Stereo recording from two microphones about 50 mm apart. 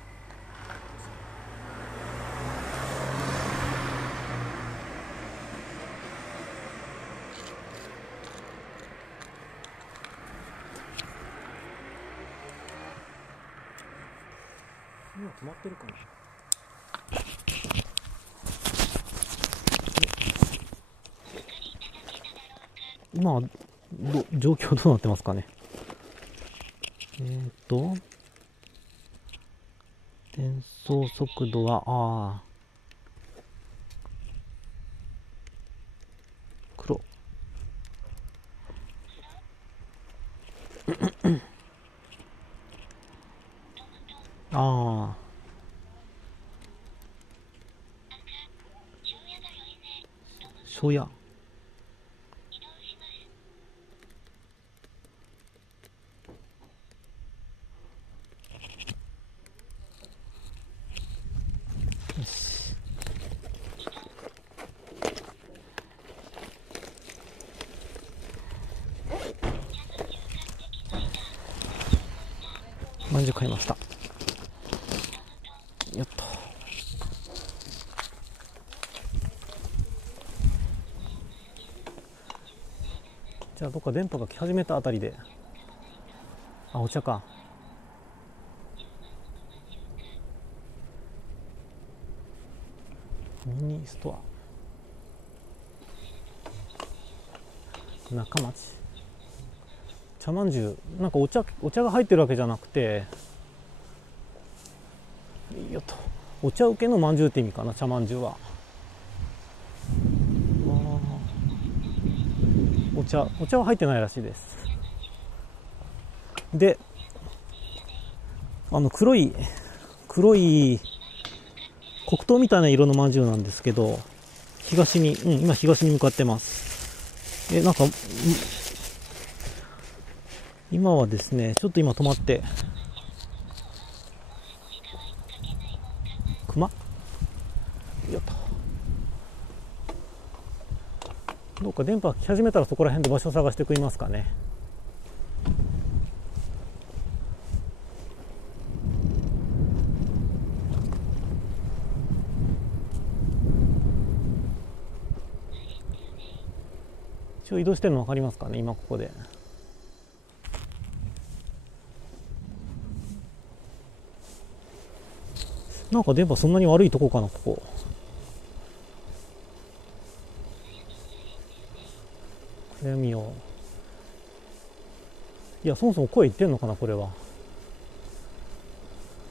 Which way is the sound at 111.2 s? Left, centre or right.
Centre.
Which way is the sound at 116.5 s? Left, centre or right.
Left.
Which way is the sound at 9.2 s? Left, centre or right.
Right.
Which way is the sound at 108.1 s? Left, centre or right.
Centre.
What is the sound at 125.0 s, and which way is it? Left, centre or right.
Speech, centre.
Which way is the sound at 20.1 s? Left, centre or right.
Left.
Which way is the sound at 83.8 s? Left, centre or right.
Left.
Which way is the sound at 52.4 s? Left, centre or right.
Centre.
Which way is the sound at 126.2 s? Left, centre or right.
Left.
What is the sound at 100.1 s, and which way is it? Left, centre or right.
Speech, left.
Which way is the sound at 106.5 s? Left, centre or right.
Left.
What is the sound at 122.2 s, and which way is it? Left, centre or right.
Speech, left.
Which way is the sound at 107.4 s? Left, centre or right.
Left.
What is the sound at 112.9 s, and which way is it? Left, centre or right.
Speech, centre.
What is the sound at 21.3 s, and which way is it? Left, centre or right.
Frog, centre.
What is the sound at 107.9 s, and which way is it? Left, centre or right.
Speech, centre.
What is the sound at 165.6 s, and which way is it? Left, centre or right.
Speech, left.